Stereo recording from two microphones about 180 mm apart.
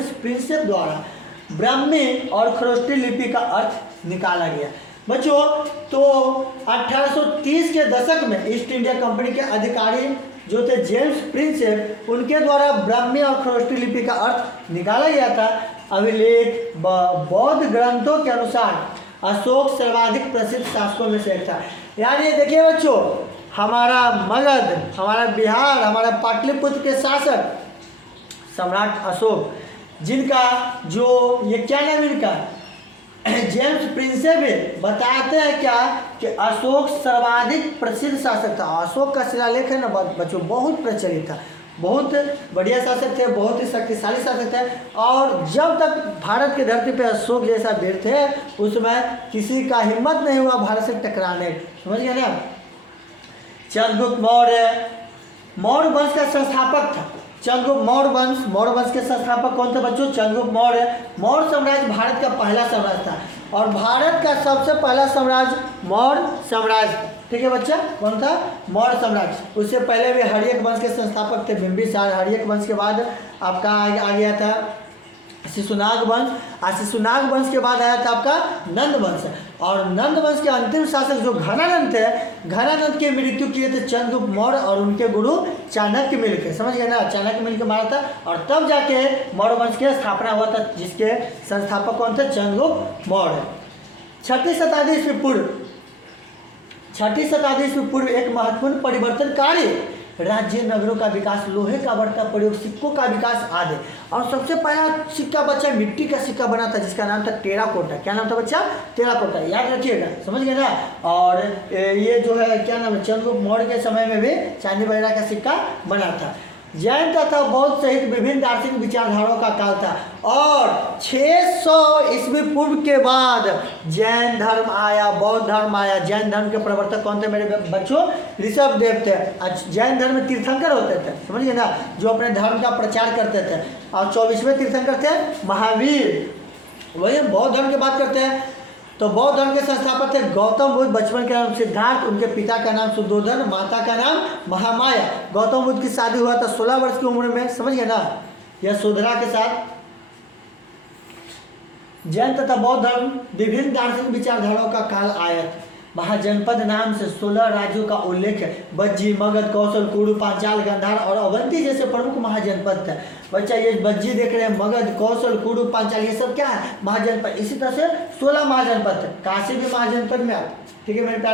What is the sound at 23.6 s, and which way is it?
A man's voice, 10° left (ahead or behind).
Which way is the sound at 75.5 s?
20° left (ahead or behind).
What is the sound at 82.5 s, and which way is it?
A woman's voice, 25° left (ahead or behind).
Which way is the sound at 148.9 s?
40° left (ahead or behind).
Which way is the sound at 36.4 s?
15° left (ahead or behind).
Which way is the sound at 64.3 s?
20° left (ahead or behind).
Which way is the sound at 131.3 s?
15° left (ahead or behind).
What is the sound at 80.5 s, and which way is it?
A woman's voice, 20° left (ahead or behind).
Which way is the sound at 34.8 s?
35° left (ahead or behind).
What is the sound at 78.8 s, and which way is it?
Speech, 30° left (ahead or behind).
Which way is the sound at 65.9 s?
5° right (ahead or behind).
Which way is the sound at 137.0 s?
35° left (ahead or behind).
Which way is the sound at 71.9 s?
25° left (ahead or behind).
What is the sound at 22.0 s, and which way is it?
Speech, 30° left (ahead or behind).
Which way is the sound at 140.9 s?
10° left (ahead or behind).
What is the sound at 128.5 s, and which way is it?
Speech, 25° left (ahead or behind).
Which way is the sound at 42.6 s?
35° left (ahead or behind).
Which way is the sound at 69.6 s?
30° left (ahead or behind).